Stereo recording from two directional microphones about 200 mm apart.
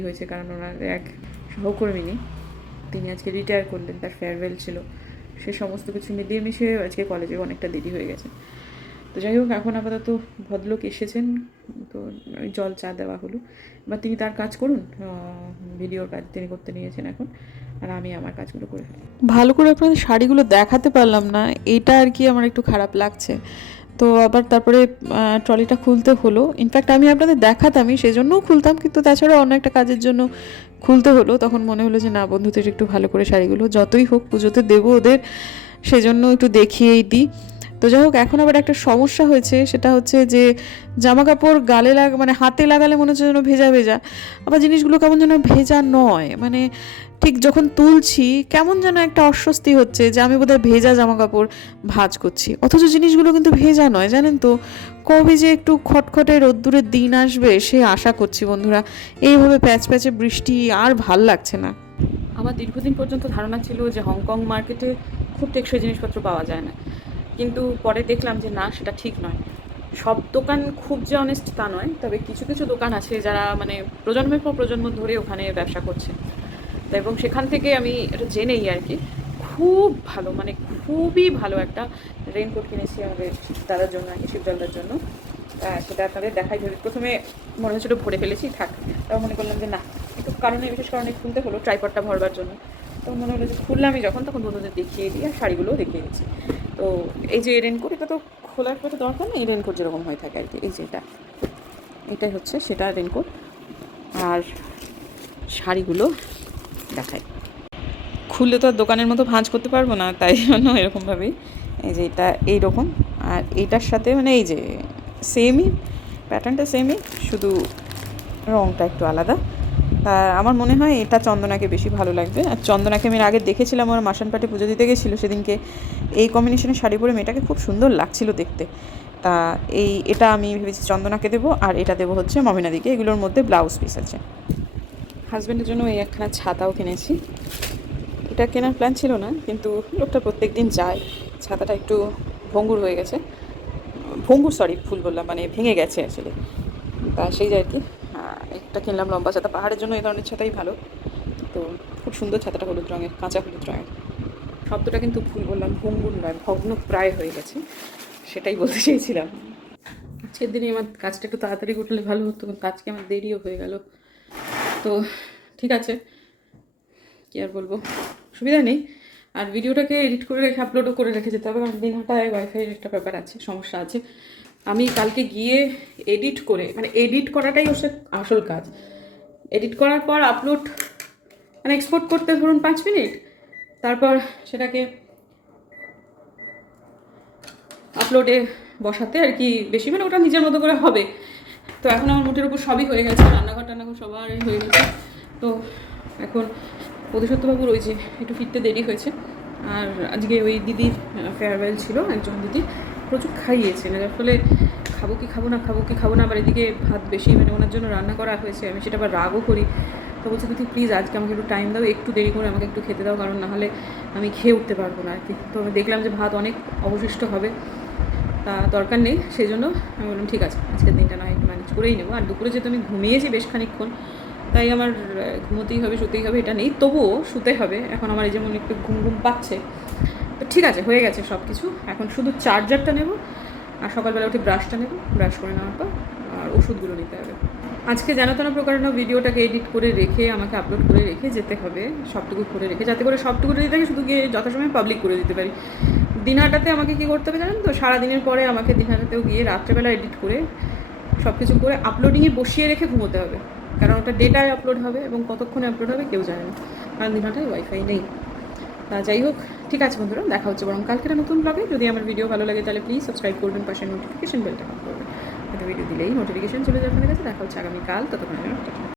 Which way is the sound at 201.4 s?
15° right (ahead or behind).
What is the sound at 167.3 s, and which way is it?
Speech, 20° right (ahead or behind).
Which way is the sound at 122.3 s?
5° right (ahead or behind).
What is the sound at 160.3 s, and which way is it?
Speech, 20° right (ahead or behind).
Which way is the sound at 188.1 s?
20° right (ahead or behind).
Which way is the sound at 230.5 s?
15° right (ahead or behind).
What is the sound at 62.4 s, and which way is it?
Speech, 5° right (ahead or behind).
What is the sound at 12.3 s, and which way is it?
Speech, 15° right (ahead or behind).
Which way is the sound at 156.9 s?
Centre (ahead or behind).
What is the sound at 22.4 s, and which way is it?
A woman's voice, 45° left (ahead or behind).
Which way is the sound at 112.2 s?
10° left (ahead or behind).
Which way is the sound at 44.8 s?
45° left (ahead or behind).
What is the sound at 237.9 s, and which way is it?
A woman's voice, 10° right (ahead or behind).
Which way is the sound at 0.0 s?
15° right (ahead or behind).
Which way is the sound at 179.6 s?
20° right (ahead or behind).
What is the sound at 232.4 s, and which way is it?
A woman's voice, 10° right (ahead or behind).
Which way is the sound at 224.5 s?
20° right (ahead or behind).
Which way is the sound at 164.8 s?
20° right (ahead or behind).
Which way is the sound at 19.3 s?
45° left (ahead or behind).